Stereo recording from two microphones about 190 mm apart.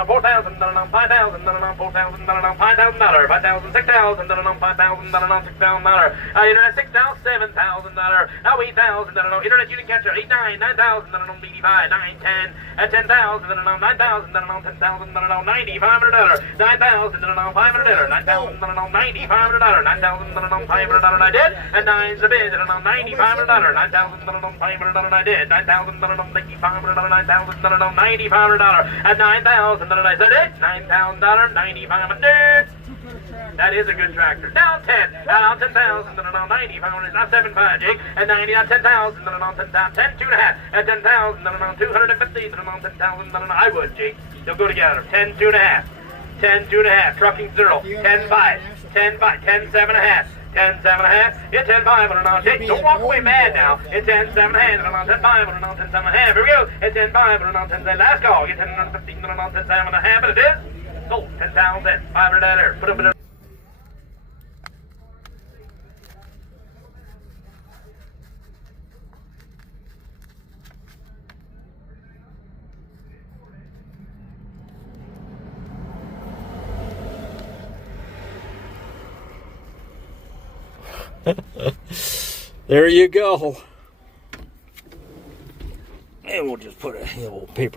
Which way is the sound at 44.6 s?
35° left (ahead or behind).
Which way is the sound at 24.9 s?
45° left (ahead or behind).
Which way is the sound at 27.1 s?
30° left (ahead or behind).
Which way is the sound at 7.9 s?
30° left (ahead or behind).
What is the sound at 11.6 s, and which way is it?
A man's voice, 25° left (ahead or behind).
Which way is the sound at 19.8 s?
30° left (ahead or behind).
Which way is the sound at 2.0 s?
35° left (ahead or behind).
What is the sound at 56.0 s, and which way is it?
Speech, 45° left (ahead or behind).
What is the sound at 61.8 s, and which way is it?
Speech, 35° left (ahead or behind).